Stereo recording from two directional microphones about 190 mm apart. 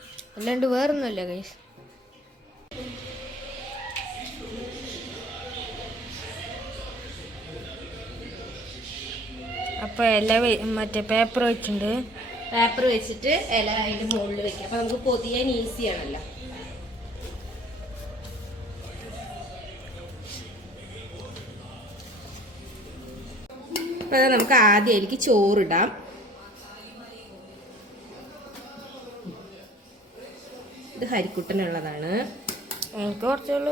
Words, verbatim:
അല്ലാണ്ട് വേറൊന്നുമില്ല ഗൈസ്. അപ്പോൾ ഇല മറ്റേ പേപ്പർ വെച്ചിട്ടുണ്ട്. പേപ്പർ വെച്ചിട്ട് ഇല അതിൻ്റെ മുകളിൽ വെക്കാം. അപ്പോൾ നമുക്ക് പൊതിയാൻ ഈസിയാണല്ലോ. അപ്പോൾ നമുക്ക് ആദ്യം എനിക്ക് ചോറിടാം. ഇത് ഹരിക്കുട്ടനുള്ളതാണ്. എനിക്ക് കുറച്ചുള്ളൂ.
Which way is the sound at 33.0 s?
10° right (ahead or behind).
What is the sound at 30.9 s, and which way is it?
A woman's voice, 50° right (ahead or behind).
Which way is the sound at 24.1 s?
50° right (ahead or behind).